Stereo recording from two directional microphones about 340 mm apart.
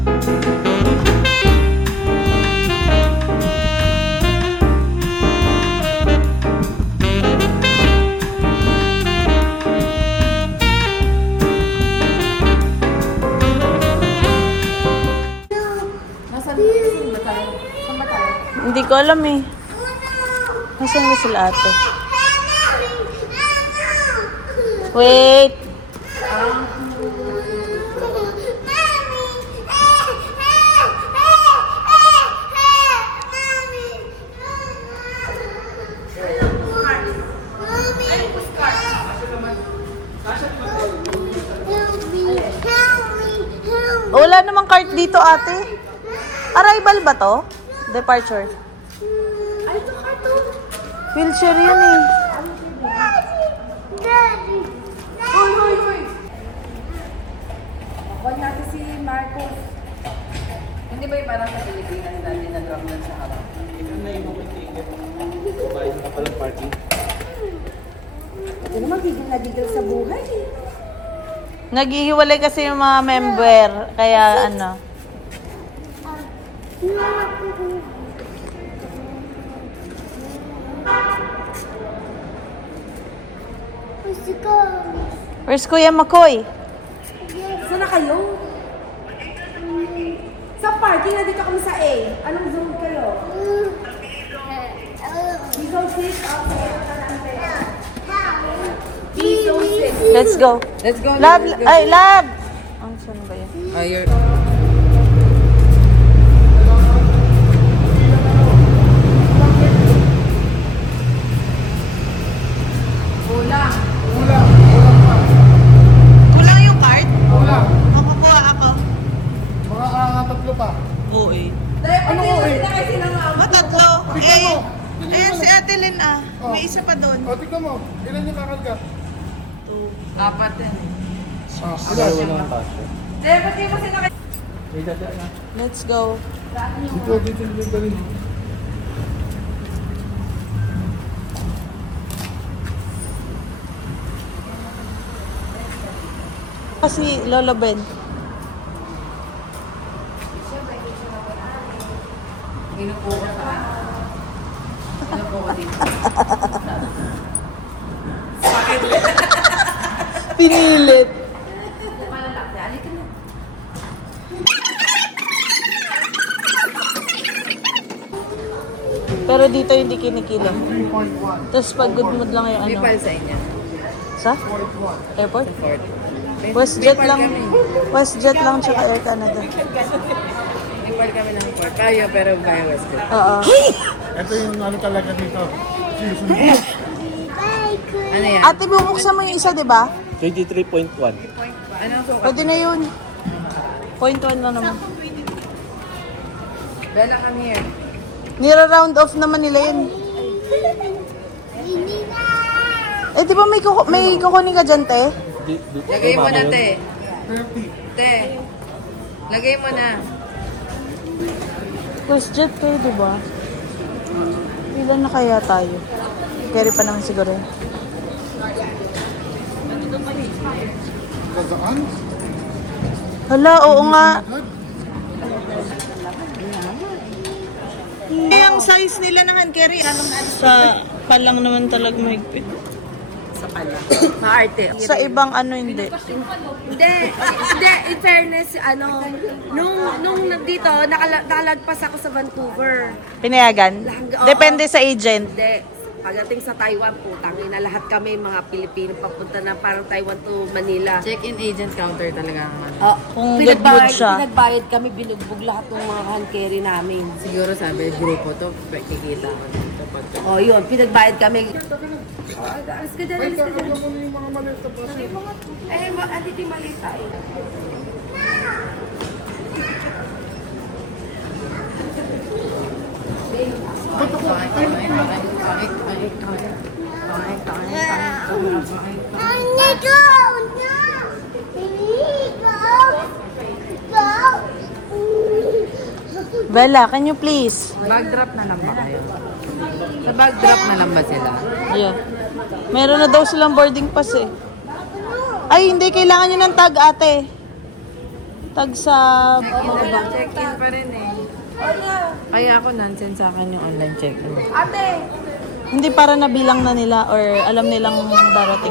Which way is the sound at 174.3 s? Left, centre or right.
Centre.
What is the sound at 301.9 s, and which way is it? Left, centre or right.
A woman's voice, centre.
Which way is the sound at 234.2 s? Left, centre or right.
Right.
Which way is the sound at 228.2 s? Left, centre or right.
Centre.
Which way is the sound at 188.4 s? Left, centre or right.
Centre.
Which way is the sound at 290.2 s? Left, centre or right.
Right.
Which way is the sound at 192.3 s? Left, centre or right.
Centre.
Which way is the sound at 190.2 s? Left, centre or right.
Centre.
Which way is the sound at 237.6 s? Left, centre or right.
Right.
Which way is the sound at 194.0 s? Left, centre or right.
Centre.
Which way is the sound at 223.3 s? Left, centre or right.
Centre.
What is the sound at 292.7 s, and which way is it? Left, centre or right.
Speech, centre.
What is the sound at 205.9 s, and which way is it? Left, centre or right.
Speech, left.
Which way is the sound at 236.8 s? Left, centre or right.
Right.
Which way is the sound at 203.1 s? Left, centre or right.
Centre.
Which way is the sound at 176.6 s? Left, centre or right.
Centre.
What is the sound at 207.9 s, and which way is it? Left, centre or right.
A woman's voice, left.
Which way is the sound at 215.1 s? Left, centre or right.
Centre.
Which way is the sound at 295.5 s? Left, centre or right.
Centre.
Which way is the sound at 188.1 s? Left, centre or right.
Left.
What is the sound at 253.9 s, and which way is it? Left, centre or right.
Speech, centre.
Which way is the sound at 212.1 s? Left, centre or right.
Centre.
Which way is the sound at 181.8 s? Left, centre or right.
Left.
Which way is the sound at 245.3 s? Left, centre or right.
Right.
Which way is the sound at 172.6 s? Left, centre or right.
Left.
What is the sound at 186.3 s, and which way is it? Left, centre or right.
Speech, right.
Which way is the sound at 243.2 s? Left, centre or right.
Centre.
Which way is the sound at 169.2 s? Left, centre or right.
Centre.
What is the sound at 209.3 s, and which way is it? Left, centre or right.
Speech, left.